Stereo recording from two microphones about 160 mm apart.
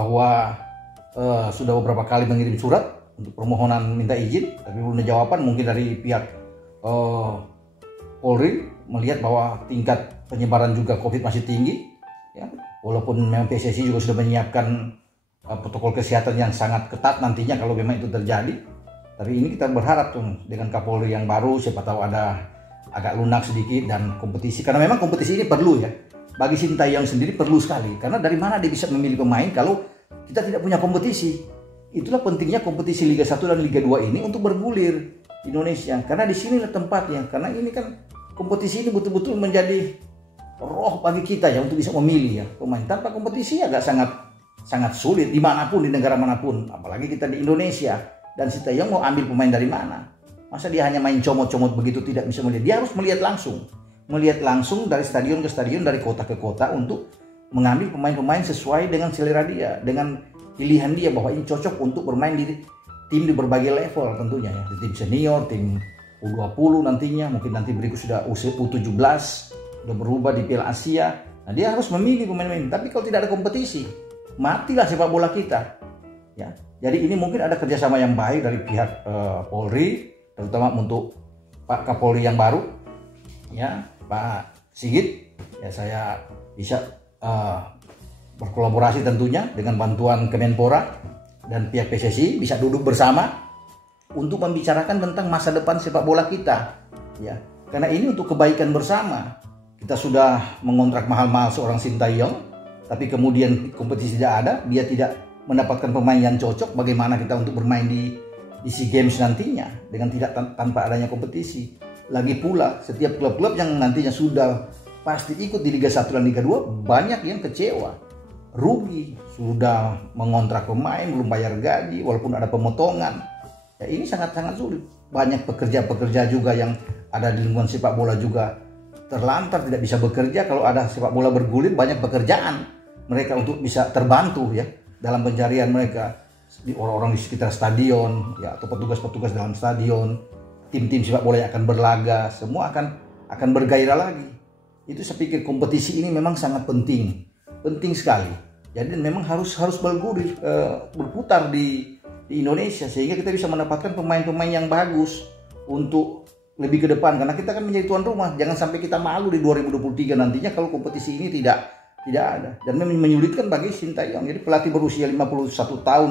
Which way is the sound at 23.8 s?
20° right (ahead or behind).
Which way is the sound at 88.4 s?
15° right (ahead or behind).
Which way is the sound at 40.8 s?
20° right (ahead or behind).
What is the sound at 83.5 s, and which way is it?
Speech, 15° right (ahead or behind).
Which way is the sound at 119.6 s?
15° right (ahead or behind).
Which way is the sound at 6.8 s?
20° right (ahead or behind).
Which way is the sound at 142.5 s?
15° right (ahead or behind).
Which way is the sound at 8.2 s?
15° right (ahead or behind).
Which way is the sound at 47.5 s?
15° right (ahead or behind).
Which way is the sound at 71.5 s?
15° right (ahead or behind).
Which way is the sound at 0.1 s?
15° right (ahead or behind).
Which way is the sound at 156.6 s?
20° right (ahead or behind).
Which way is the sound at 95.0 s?
20° right (ahead or behind).